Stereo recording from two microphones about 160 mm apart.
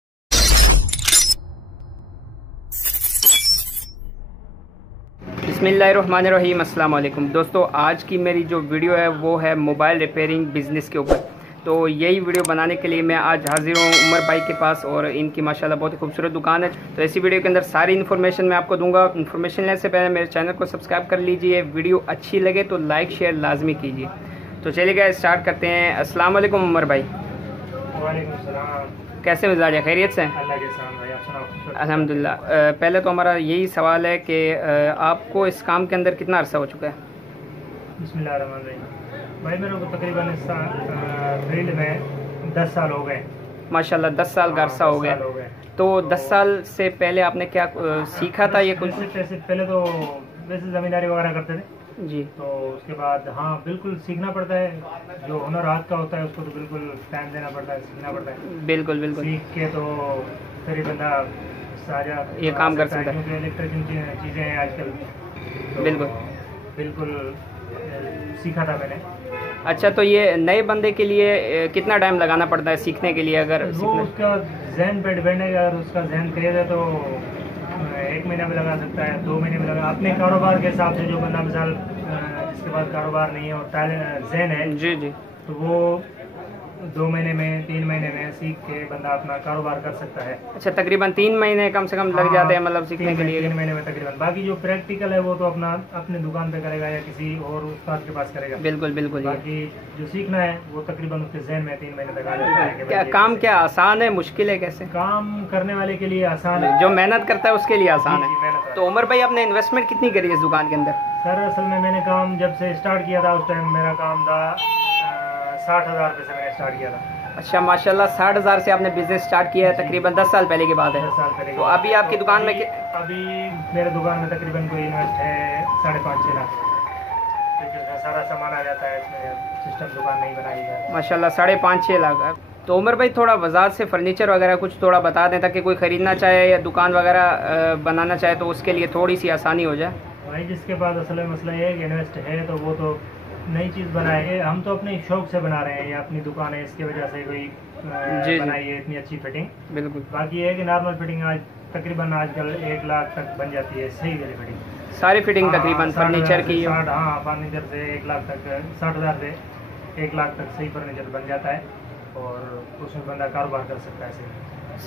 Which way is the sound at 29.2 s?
Centre (ahead or behind).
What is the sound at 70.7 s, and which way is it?
Speech, 5° right (ahead or behind).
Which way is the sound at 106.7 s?
10° right (ahead or behind).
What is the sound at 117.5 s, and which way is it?
Speech, 15° right (ahead or behind).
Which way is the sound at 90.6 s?
10° right (ahead or behind).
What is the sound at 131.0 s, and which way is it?
Speech, 10° right (ahead or behind).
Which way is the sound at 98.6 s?
10° right (ahead or behind).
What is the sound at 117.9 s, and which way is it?
Speech, 15° right (ahead or behind).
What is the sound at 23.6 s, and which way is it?
Speech, 10° right (ahead or behind).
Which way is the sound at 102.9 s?
10° right (ahead or behind).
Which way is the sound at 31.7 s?
Centre (ahead or behind).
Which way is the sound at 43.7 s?
10° right (ahead or behind).